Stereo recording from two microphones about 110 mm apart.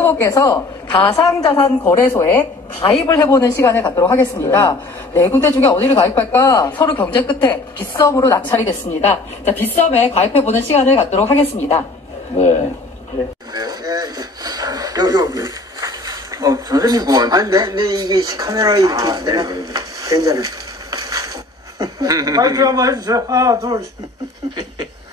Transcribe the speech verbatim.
여러분께서 가상자산 거래소에 가입을 해보는 시간을 갖도록 하겠습니다. 네, 네 군데 중에 어디를 가입할까? 서로 경쟁 끝에 빗썸으로 낙찰이 됐습니다. 자, 빗썸에 가입해보는 시간을 갖도록 하겠습니다. 네. 네. 예, 여기, 여기. 어, 선생님 뭐 하는지? 아니, 내, 내 이게 카메라 이렇게. 아, 네, 네, 네. 괜찮아. 마이크 한번 해주세요. 하나, 둘.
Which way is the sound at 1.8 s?
25° left (ahead or behind).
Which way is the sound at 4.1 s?
20° left (ahead or behind).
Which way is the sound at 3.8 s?
40° left (ahead or behind).